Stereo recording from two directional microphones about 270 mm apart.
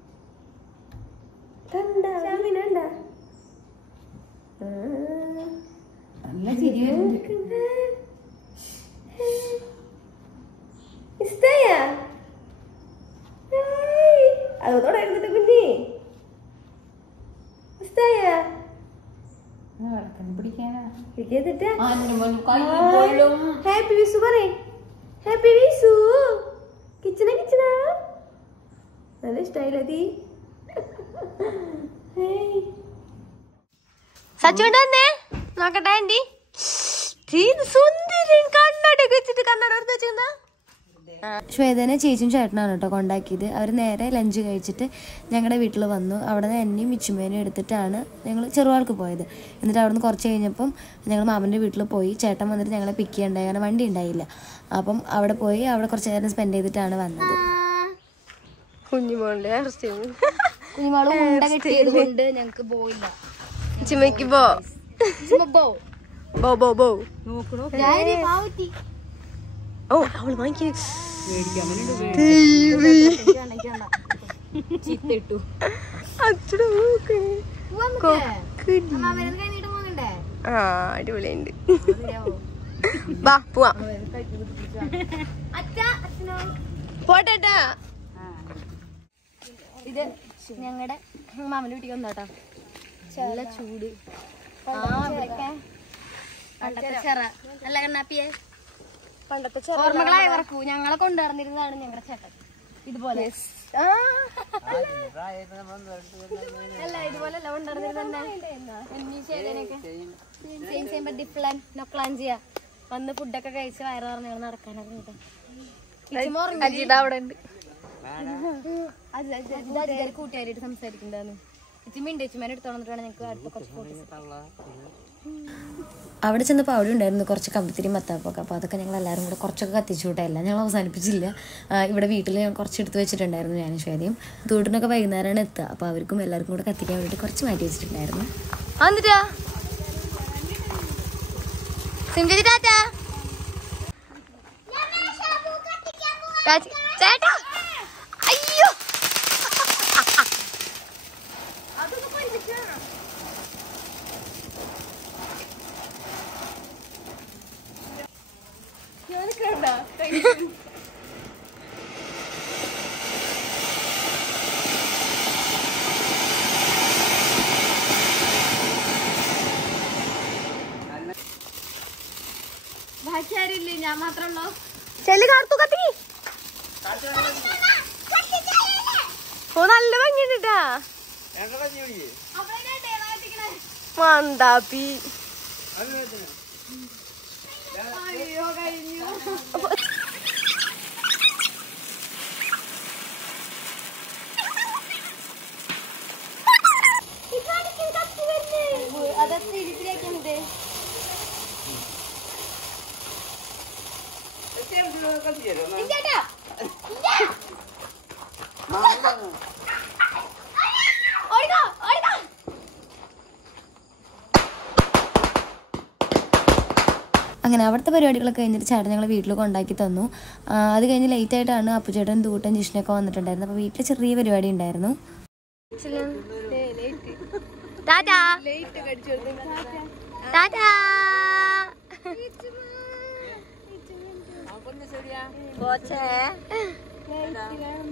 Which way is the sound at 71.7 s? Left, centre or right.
Centre.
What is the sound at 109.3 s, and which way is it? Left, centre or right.
Speech, right.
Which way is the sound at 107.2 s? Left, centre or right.
Centre.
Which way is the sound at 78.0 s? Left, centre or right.
Centre.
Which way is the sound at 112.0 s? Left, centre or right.
Centre.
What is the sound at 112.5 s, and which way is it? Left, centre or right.
Chop, centre.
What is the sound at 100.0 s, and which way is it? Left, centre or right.
Speech, left.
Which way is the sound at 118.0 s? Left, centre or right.
Left.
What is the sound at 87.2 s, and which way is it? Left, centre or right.
Speech, centre.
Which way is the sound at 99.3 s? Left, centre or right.
Centre.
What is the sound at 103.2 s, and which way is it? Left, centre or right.
A woman's voice, left.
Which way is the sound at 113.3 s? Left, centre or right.
Centre.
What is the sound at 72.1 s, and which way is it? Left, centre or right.
Baby cry, centre.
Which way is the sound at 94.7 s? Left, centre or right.
Centre.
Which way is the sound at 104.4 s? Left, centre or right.
Centre.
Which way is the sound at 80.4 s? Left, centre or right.
Centre.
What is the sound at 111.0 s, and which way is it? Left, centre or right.
Speech, right.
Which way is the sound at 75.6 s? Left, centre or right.
Centre.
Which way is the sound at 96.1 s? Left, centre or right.
Left.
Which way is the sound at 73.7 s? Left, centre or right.
Centre.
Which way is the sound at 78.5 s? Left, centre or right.
Centre.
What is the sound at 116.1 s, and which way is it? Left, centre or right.
Speech, centre.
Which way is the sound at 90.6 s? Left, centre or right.
Centre.